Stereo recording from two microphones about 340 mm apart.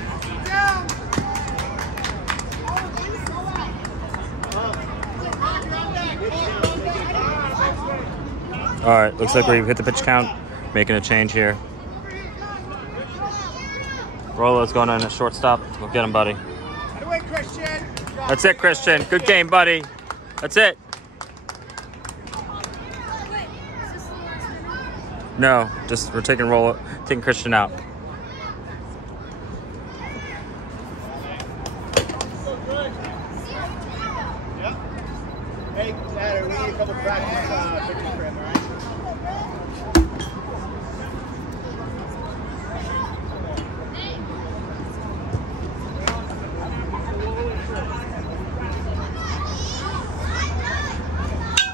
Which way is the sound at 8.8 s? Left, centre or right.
Centre.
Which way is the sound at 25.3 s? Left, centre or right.
Centre.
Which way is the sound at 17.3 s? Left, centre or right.
Centre.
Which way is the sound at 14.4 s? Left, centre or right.
Centre.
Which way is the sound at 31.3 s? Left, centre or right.
Centre.